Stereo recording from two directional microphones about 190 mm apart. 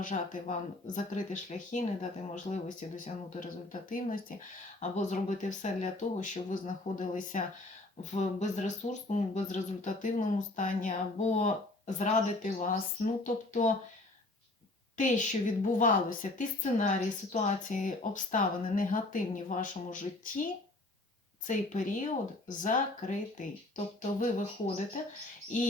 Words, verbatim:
бажати вам закрити шляхи, не дати можливості досягнути результативності, або зробити все для того, щоб ви знаходилися в безресурсному, безрезультативному стані, або зрадити вас. Ну, тобто, те, що відбувалося, ті сценарії, ситуації, обставини негативні в вашому житті, цей період закритий. Тобто ви виходите і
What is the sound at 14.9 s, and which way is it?
A woman's voice, 40° left (ahead or behind).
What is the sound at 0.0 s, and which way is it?
Speech, 40° left (ahead or behind).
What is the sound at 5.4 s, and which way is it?
Speech, 40° left (ahead or behind).